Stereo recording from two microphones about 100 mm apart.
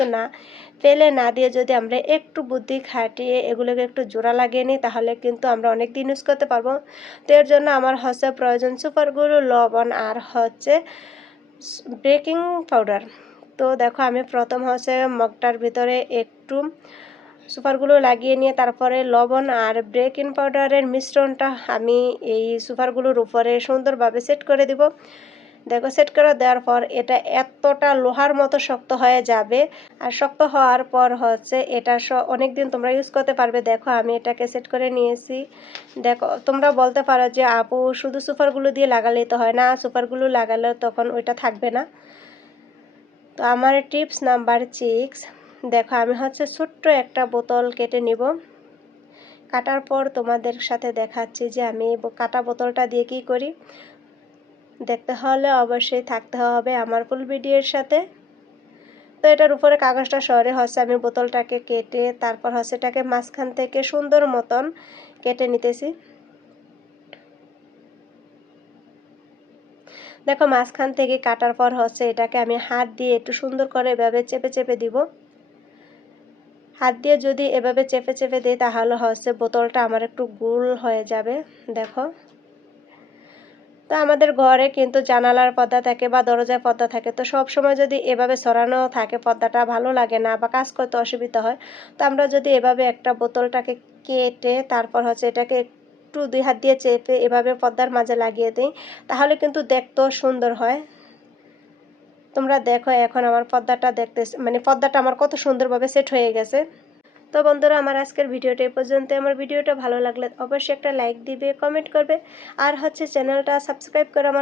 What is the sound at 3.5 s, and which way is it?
A woman's voice, 5° right (ahead or behind).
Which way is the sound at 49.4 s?
20° right (ahead or behind).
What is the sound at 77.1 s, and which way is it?
Speech, 20° right (ahead or behind).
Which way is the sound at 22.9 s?
5° right (ahead or behind).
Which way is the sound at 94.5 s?
20° right (ahead or behind).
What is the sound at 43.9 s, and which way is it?
Speech, 20° right (ahead or behind).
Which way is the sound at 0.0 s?
10° right (ahead or behind).